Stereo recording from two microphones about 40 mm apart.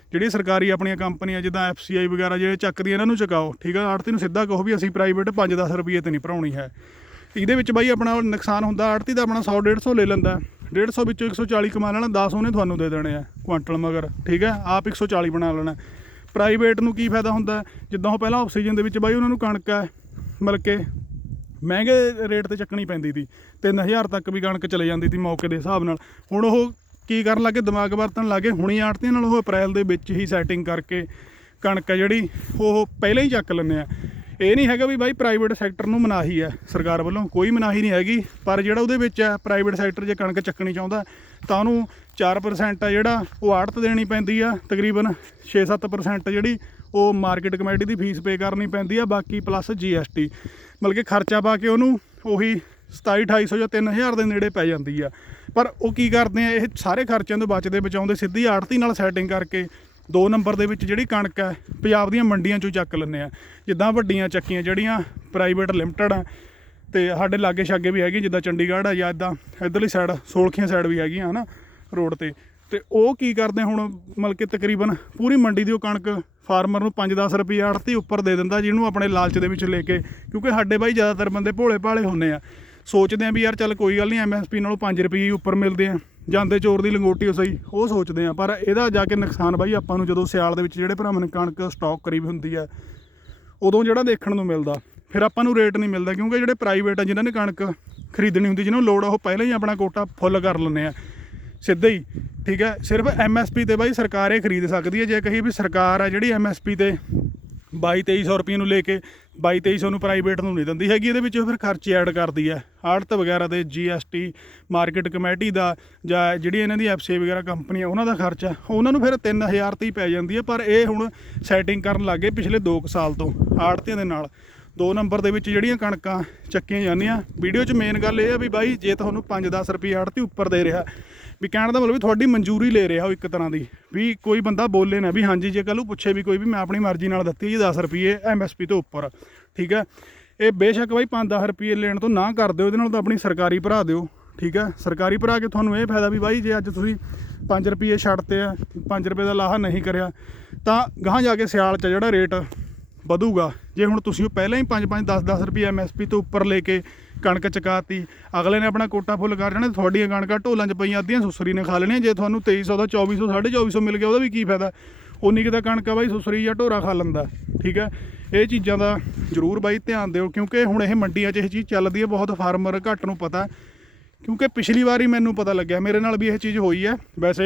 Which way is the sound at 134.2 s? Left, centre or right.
Right.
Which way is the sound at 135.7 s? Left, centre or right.
Right.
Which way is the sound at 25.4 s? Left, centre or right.
Left.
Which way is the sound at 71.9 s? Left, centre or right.
Right.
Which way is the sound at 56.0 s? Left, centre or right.
Centre.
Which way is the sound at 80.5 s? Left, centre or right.
Centre.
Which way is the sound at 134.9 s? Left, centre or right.
Right.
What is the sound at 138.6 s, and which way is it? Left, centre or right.
Speech, right.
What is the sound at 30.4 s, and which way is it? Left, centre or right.
Speech, centre.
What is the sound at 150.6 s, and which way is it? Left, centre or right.
Speech, centre.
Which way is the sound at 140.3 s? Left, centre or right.
Centre.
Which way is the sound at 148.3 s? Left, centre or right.
Left.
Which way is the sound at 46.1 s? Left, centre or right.
Left.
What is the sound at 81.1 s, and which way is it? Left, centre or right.
Speech, right.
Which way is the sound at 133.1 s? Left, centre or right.
Left.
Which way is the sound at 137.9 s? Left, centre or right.
Centre.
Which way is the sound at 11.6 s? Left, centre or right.
Centre.